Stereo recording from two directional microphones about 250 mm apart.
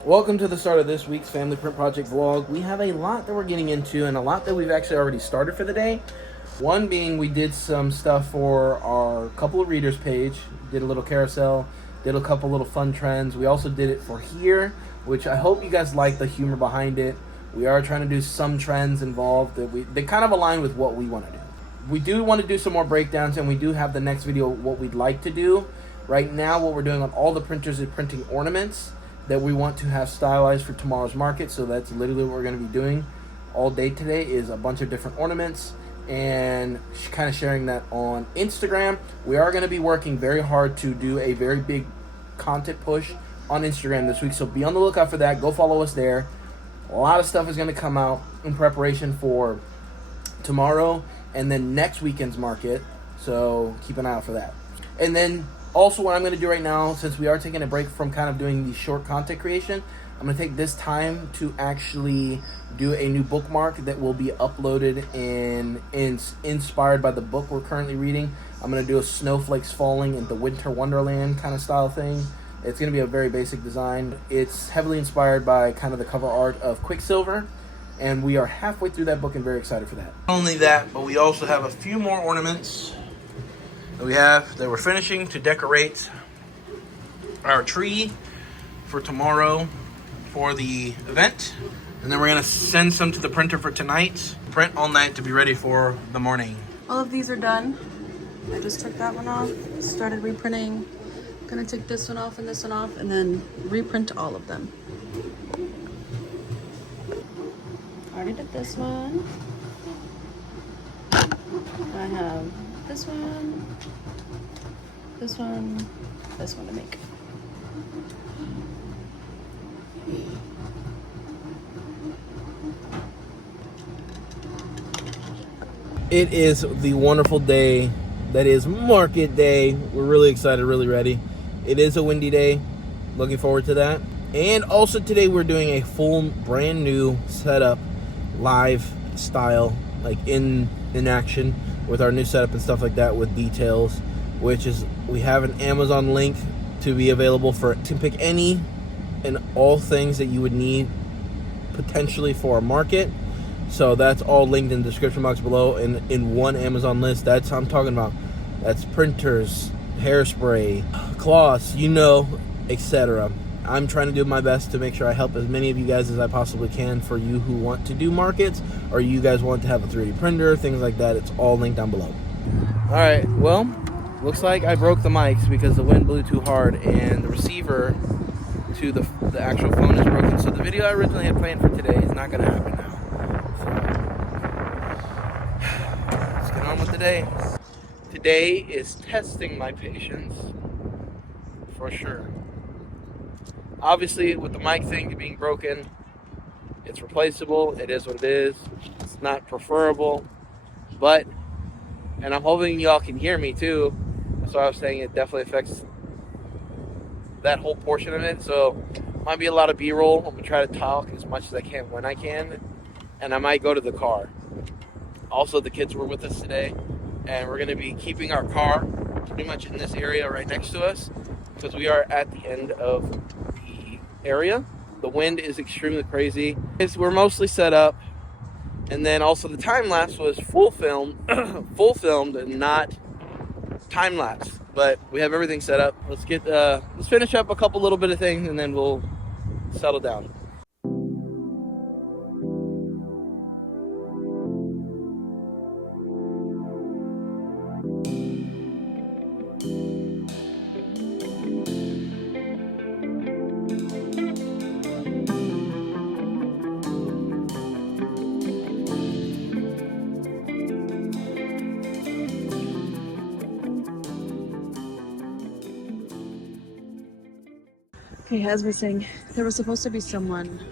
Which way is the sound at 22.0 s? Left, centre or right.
Centre.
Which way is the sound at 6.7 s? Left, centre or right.
Centre.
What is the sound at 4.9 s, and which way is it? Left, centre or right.
Speech, centre.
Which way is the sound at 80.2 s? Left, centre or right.
Centre.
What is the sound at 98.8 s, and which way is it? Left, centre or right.
A woman's voice, centre.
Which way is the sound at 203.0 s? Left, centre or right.
Centre.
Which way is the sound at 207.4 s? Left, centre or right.
Centre.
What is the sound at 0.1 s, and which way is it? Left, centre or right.
Speech, centre.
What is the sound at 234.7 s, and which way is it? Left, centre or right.
Speech, centre.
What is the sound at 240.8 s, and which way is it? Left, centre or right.
Music, centre.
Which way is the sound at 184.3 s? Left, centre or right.
Centre.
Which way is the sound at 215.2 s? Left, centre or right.
Centre.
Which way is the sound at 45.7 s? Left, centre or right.
Centre.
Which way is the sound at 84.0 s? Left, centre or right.
Centre.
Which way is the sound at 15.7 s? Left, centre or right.
Centre.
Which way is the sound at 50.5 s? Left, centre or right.
Centre.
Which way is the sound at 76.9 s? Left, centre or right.
Centre.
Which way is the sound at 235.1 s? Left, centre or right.
Centre.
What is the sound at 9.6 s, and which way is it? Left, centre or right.
Speech, centre.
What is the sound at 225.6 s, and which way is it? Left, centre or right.
Speech, centre.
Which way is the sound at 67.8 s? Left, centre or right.
Centre.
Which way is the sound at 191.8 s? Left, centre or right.
Centre.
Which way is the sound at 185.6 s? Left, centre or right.
Centre.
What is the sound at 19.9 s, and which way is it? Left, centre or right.
Speech, centre.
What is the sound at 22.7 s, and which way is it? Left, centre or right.
Speech, centre.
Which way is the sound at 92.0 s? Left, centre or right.
Centre.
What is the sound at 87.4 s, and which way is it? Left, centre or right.
Speech, centre.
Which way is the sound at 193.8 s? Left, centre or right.
Centre.